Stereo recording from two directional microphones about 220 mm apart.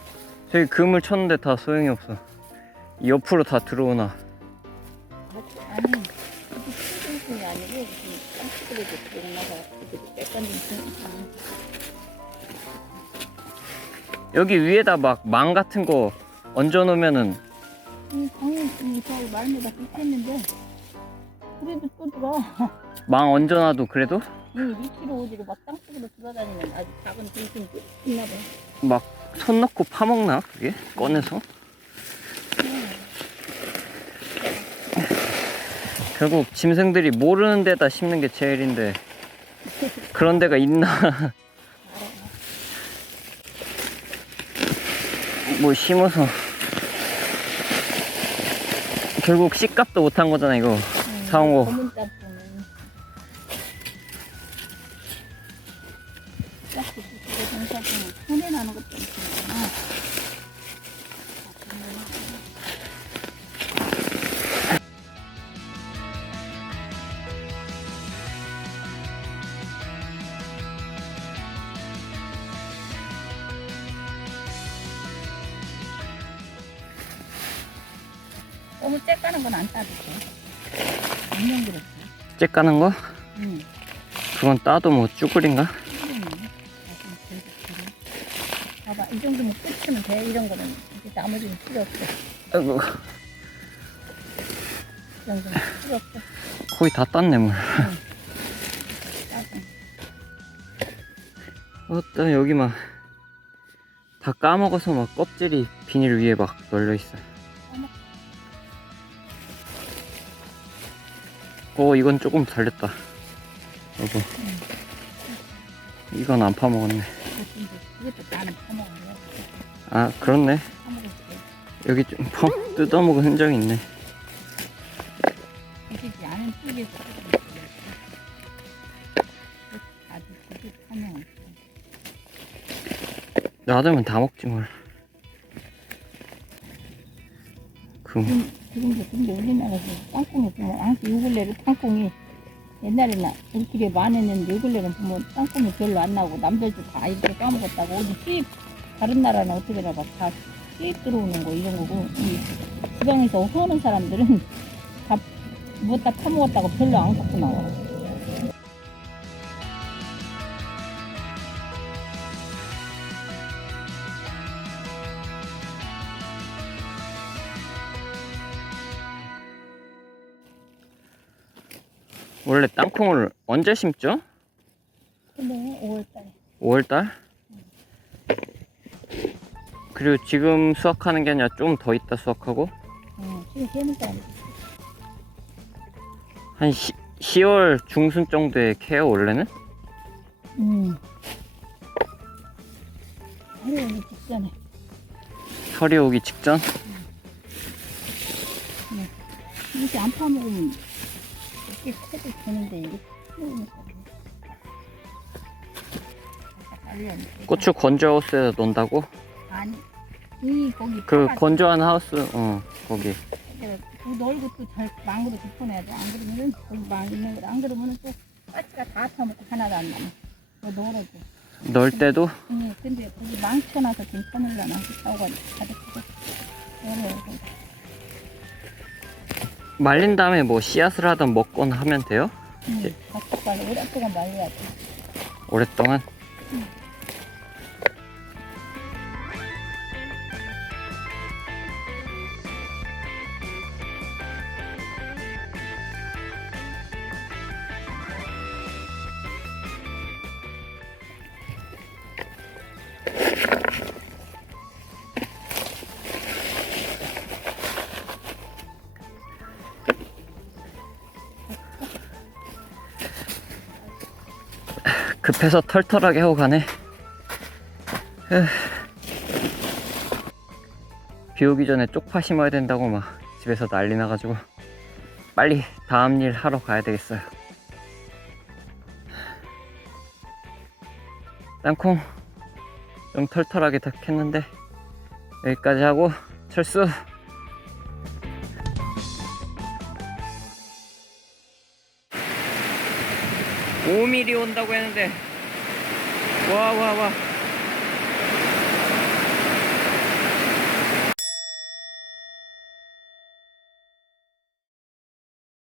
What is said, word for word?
저기 그물 쳤는데 다 소용이 없어. 옆으로 다 들어오나. 아니, 그게 수중순이 아니고 무슨 깜찍으로 들어오나봐. 약간 여기 위에다 막 망 같은 거 얹어 놓으면은. 응, 당연히 저 마름에다 뜯겠는데 그래도 또 들어. 망 얹어 놔도 그래도? 응, 위치로 오지로 막 땅속으로 돌아다니는 아주 작은 등심이 있나봐. 막 손 넣고 파먹나 그게? 꺼내서? 응. 결국 짐승들이 모르는 데다 심는 게 제일인데 그런 데가 있나? 뭐 심어서 결국 씨값도 못한 거잖아 이거. 응, 사온 거. 검은 짬뽕은 짝꿍 이거 정사뽕 손에 나는 것도 있잖아. 너무 째 까는 건 안 따도 돼. 안녕 그렇지. 째 까는 거? 응. 그건 따도 뭐 쭈그린가? 응. 봐봐, 이 정도면 끝이면 돼. 이런 거는 이제 나머지는 필요 없어. 아이고. 이 정도는 필요 없어. 거의 다 땄네 물. 응. 어따 여기 막 다 까먹어서 막 껍질이 비닐 위에 막 널려 있어. 어 이건 조금 달렸다 여보. 응. 이건 안 파먹었네. 아 그렇네. 여기 좀 퍽 뜯어먹은 흔적이 있네. 놔두면 다 먹지 뭘. 그 지금도 근데 우리나라에서 땅콩이 보면 항상 요 근래로 땅콩이 옛날에는 우리끼리 많았는데 요 근래는 보면 땅콩이 별로 안 나오고 남들도 다 이렇게 까먹었다고. 어디 수입 다른 나라는 어떻게 나가 다 수입 들어오는 거 이런 거고 이 지방에서 사는 사람들은 다 뭐 다 파먹었다고 별로 안 갖고 나와. 원래 땅콩을 언제 심죠? 네, 오월달. 오월달? 응. 그리고 지금 수확하는 게 아니라 좀 더 있다 수확하고? 응, 지금 캐니까 한 시, 시월 중순 정도에 캐요, 원래는? 응. 설이 오기 직전에. 설이 오기 직전? 응. 네. 이렇게 안 파먹으면 이렇게 캐도 되는데 이렇게 파먹으니까 고추 건조하우스에다 놓는다고? 아니, 이 거기 그 건조한 하우스, 어 거기. 그 넓고 또 잘 망으로 덮어놔야 돼. 안 그러면은 거기 망 있는 거 안 그러면은 또 가지가 다 타먹고 하나도 안 남아. 더 널어줘. 넣을 때도? 응. 근데 거기 망 쳐놔서 괜찮으려나? 사오가 가득하고 널어요. 말린 다음에 뭐 씨앗을 하든 먹거나 하면 돼요? 응. 바짝바짝 오랫동안 말려야 돼. 오랫동안? 응. 급해서 털털하게 하고 가네. 비 오기 전에 쪽파 심어야 된다고 막 집에서 난리 나가지고 빨리 다음 일 하러 가야 되겠어요. 땅콩 좀 털털하게 다 캤는데 여기까지 하고 철수. 오 밀리미터 온다고 했는데 와 와 와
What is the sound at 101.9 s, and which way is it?
Speech, centre (ahead or behind).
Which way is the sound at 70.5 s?
Centre (ahead or behind).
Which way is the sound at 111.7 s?
Centre (ahead or behind).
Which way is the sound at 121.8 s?
Centre (ahead or behind).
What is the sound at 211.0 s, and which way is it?
Speech, 10° right (ahead or behind).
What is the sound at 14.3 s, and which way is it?
Speech, centre (ahead or behind).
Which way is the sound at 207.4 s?
5° right (ahead or behind).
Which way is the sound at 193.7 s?
5° right (ahead or behind).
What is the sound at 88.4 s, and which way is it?
Slosh, centre (ahead or behind).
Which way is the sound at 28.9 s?
5° right (ahead or behind).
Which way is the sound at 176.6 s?
5° left (ahead or behind).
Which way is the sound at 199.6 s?
30° right (ahead or behind).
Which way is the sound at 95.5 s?
5° right (ahead or behind).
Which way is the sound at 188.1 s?
Centre (ahead or behind).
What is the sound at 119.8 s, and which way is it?
Speech, centre (ahead or behind).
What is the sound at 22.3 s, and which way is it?
Speech, 5° left (ahead or behind).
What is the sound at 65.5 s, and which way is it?
Music, centre (ahead or behind).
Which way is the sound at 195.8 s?
5° left (ahead or behind).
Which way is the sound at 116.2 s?
5° right (ahead or behind).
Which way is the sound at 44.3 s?
Centre (ahead or behind).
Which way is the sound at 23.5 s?
Centre (ahead or behind).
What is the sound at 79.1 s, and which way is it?
Speech, 50° right (ahead or behind).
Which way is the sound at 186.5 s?
5° left (ahead or behind).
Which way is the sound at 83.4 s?
Centre (ahead or behind).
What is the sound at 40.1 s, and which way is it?
Speech, centre (ahead or behind).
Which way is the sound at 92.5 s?
20° right (ahead or behind).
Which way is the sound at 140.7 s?
35° right (ahead or behind).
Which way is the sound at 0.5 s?
10° left (ahead or behind).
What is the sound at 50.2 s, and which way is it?
Speech, centre (ahead or behind).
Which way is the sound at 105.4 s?
15° right (ahead or behind).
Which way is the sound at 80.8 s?
Centre (ahead or behind).